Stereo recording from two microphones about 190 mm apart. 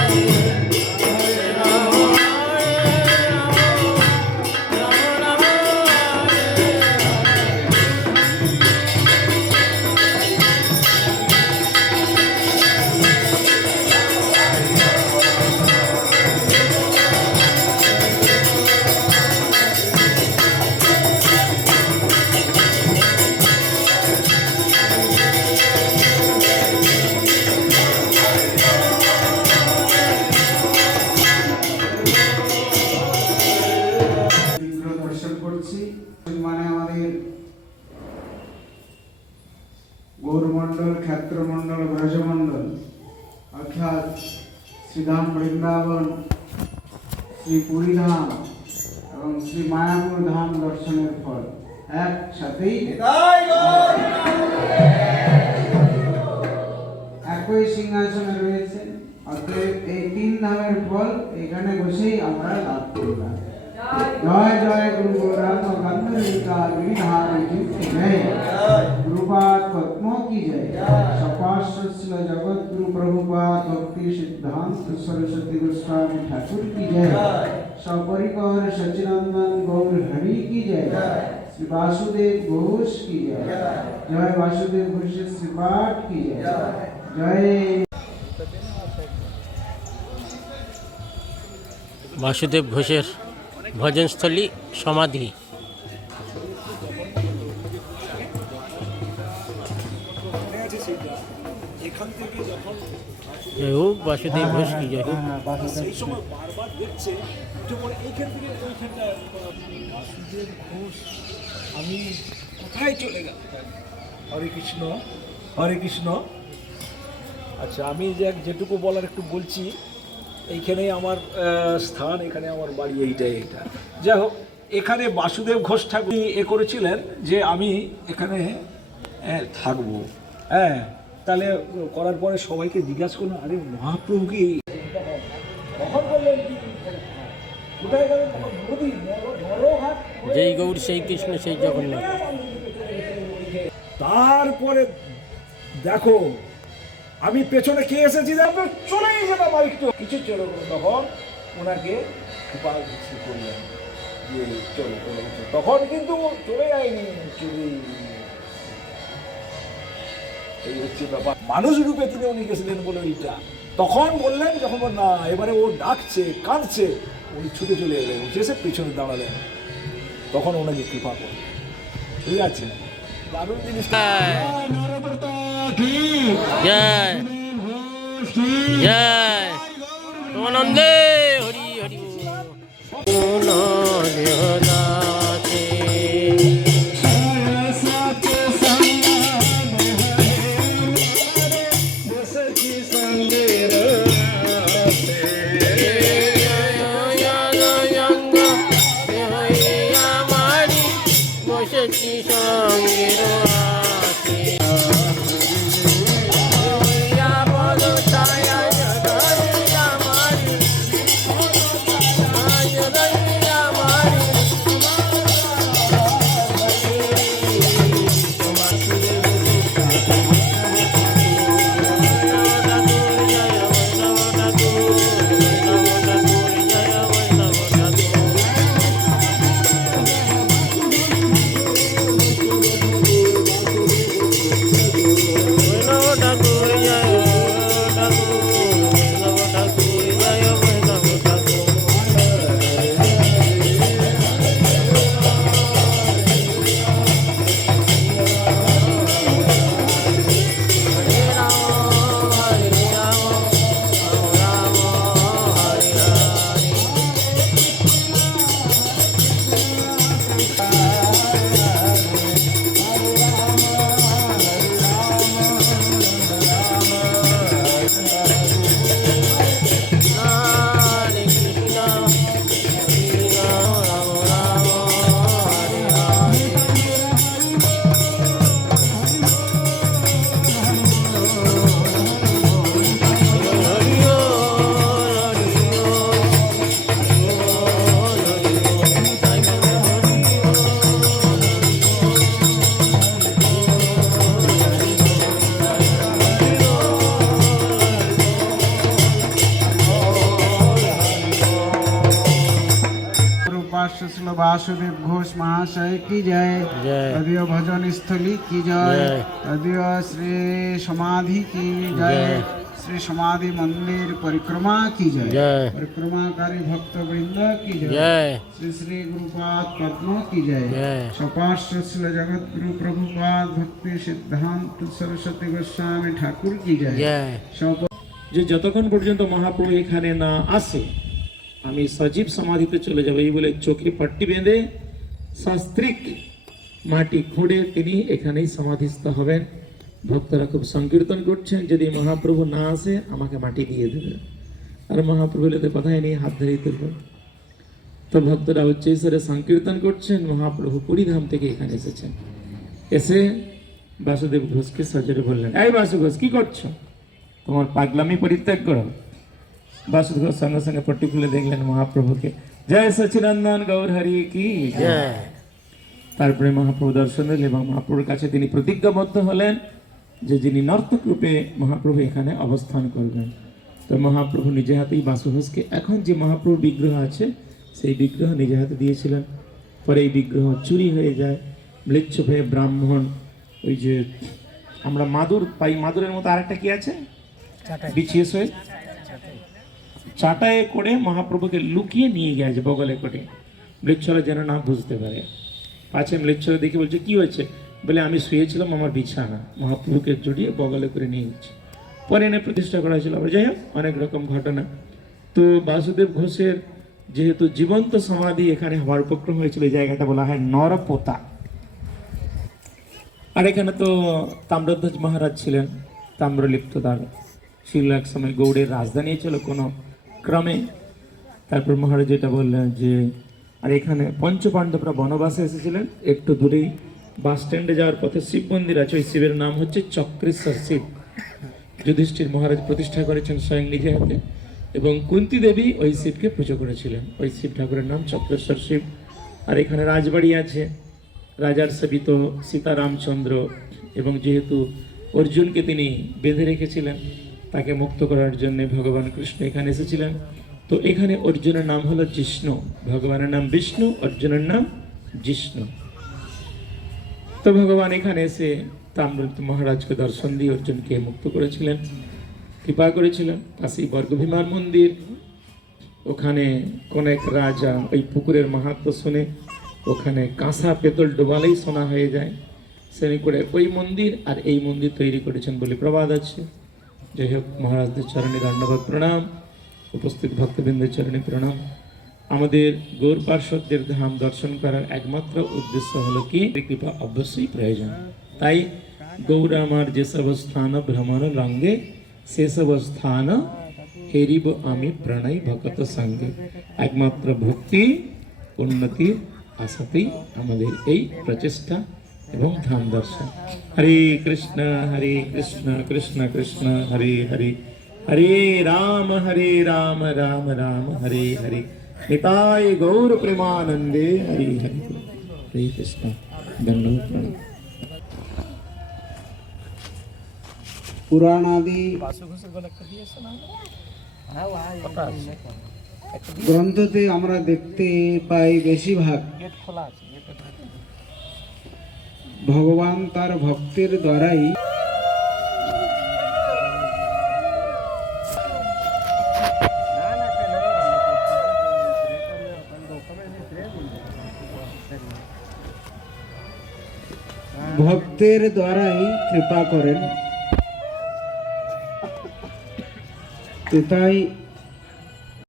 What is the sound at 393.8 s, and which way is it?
A man's voice, 90° right.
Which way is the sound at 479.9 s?
55° right (ahead or behind).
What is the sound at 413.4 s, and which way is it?
A man's voice, centre (ahead or behind).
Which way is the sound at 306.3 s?
5° right (ahead or behind).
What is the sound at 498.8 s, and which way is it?
Speech, 80° right.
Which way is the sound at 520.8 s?
35° right (ahead or behind).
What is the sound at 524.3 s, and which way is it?
Speech, 45° left (ahead or behind).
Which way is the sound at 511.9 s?
70° right (ahead or behind).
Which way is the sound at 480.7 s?
65° right (ahead or behind).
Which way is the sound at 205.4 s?
15° left (ahead or behind).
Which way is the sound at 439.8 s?
75° right (ahead or behind).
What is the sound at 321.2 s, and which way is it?
A man's voice, 55° left (ahead or behind).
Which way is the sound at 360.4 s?
15° left (ahead or behind).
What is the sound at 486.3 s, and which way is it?
A man's voice, 85° right.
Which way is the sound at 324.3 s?
60° left (ahead or behind).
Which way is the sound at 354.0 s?
85° right.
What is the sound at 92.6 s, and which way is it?
A man's voice, centre (ahead or behind).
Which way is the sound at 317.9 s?
Centre (ahead or behind).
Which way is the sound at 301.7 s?
20° right (ahead or behind).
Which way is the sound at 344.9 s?
70° right (ahead or behind).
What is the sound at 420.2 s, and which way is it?
A man's voice, 5° left (ahead or behind).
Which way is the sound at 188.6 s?
Centre (ahead or behind).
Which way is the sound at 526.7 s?
50° right (ahead or behind).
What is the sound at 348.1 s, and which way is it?
Speech, 70° right (ahead or behind).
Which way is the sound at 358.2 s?
5° right (ahead or behind).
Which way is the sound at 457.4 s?
70° right (ahead or behind).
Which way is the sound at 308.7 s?
Centre (ahead or behind).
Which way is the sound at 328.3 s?
75° right (ahead or behind).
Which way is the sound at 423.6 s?
10° right (ahead or behind).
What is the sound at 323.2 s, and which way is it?
Speech, 55° left (ahead or behind).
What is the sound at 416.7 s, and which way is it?
Speech, 5° left (ahead or behind).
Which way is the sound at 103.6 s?
10° right (ahead or behind).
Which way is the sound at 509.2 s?
75° right (ahead or behind).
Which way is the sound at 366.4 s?
10° left (ahead or behind).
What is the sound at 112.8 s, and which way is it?
Speech, 55° right (ahead or behind).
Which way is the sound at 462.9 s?
70° right (ahead or behind).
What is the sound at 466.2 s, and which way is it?
A man's voice, 70° right (ahead or behind).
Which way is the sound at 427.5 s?
70° right (ahead or behind).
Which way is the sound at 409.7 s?
20° right (ahead or behind).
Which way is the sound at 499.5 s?
65° right (ahead or behind).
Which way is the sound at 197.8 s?
Centre (ahead or behind).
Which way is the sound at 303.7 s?
10° right (ahead or behind).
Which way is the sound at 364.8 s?
10° right (ahead or behind).